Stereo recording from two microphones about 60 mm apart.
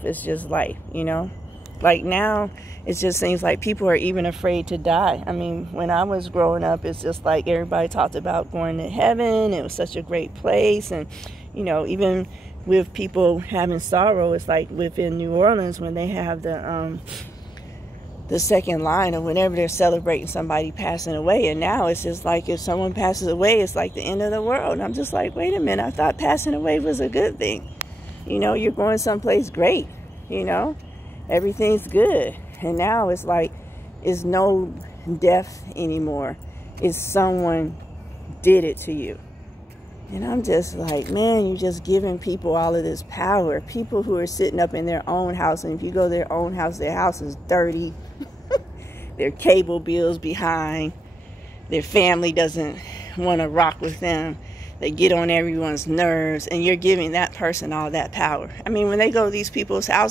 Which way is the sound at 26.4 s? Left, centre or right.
Left.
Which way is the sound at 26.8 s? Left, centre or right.
Left.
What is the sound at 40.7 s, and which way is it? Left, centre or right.
Speech, left.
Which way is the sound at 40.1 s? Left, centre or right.
Left.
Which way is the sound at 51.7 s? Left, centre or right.
Left.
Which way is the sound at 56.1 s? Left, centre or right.
Left.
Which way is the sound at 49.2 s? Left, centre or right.
Left.